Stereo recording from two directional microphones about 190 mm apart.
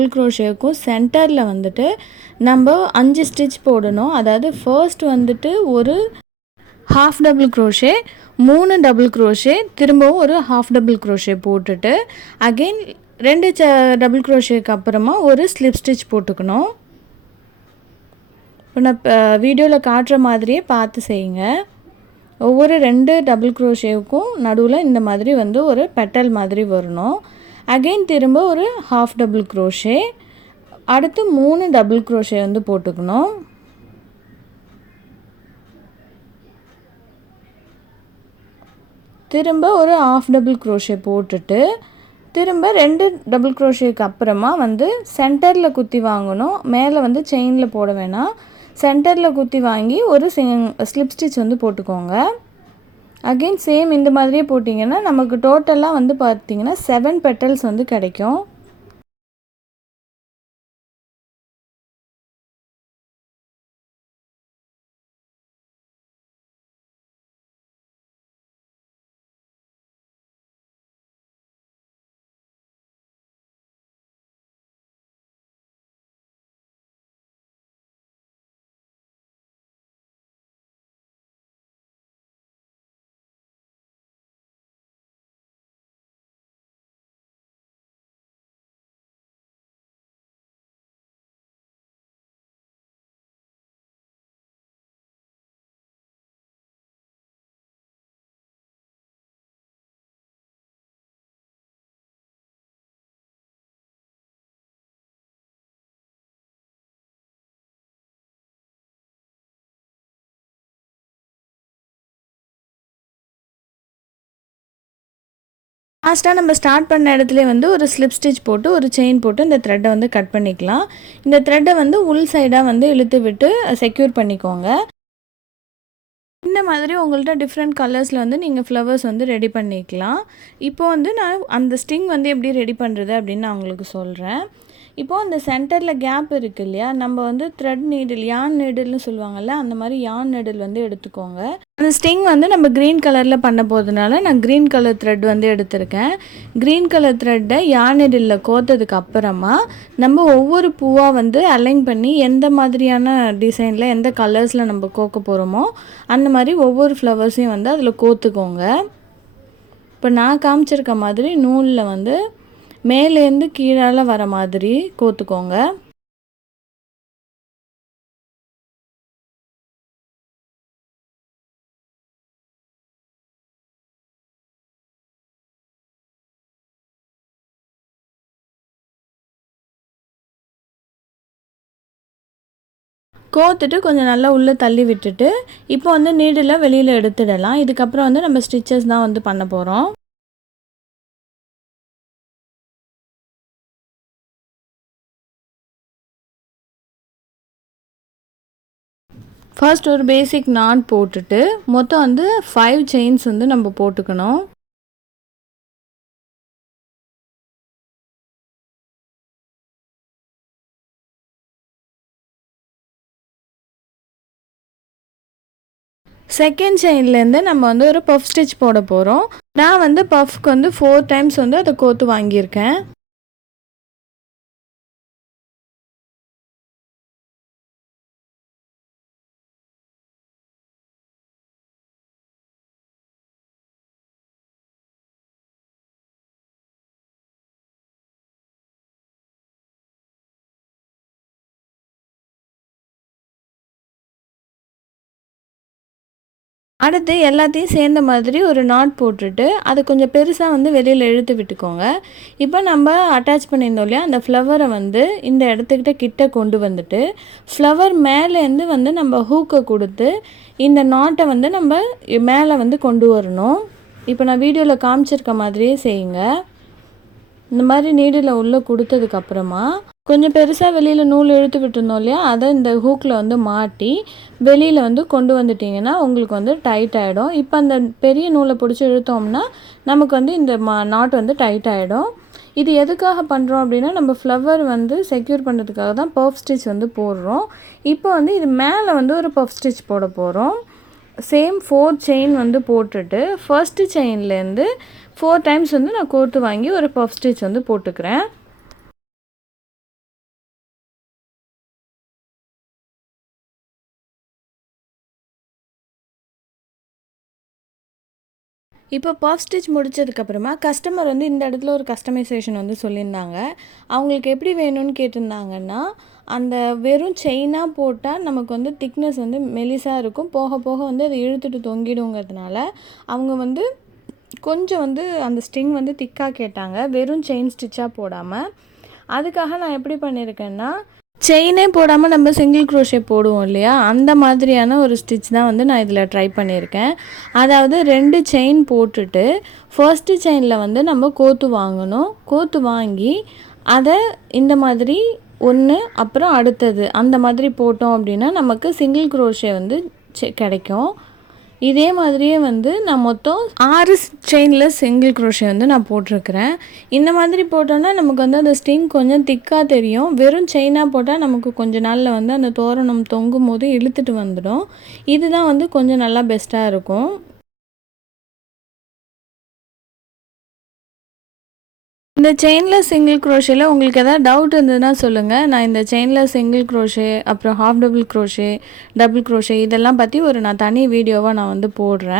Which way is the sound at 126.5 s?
55° right (ahead or behind).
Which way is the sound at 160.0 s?
40° right (ahead or behind).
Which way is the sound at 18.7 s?
40° right (ahead or behind).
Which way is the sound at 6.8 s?
50° right (ahead or behind).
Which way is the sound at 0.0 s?
40° right (ahead or behind).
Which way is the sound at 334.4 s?
40° right (ahead or behind).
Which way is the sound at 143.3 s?
45° right (ahead or behind).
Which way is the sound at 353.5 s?
50° right (ahead or behind).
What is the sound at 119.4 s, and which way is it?
A woman's voice, 40° right (ahead or behind).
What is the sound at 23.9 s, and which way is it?
A woman's voice, 25° right (ahead or behind).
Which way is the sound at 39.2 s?
25° right (ahead or behind).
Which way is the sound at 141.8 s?
50° right (ahead or behind).